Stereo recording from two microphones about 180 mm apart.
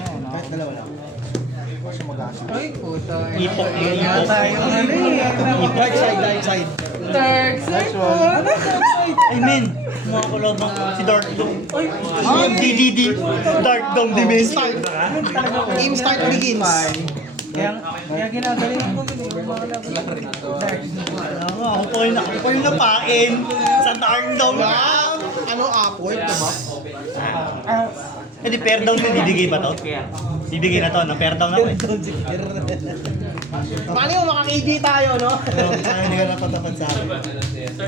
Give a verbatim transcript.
Kahit dalawa lang. Kasi mag-asa. Ay, puto. Ipok mo, ipok. Dark side, dark side. Dark side? Ano dark side? I mean, mga kulabang si Dark Dome. Ay, D D D. Dark Dome Dimension. Game start begins. Kaya, kaya ginagalingan ko yun. Ako po yung ako yung napain sa Dark Dome. Ano apoy? Diba? Eh di pair down din, didigi ba to? Didigi na to, no? Pair down na ko eh. Paano yung makaka-A D tayo, no? Hindi ka napatapan sa akin.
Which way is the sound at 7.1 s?
10° right (ahead or behind).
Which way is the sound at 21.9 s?
40° left (ahead or behind).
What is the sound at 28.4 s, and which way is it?
Speech, 45° left (ahead or behind).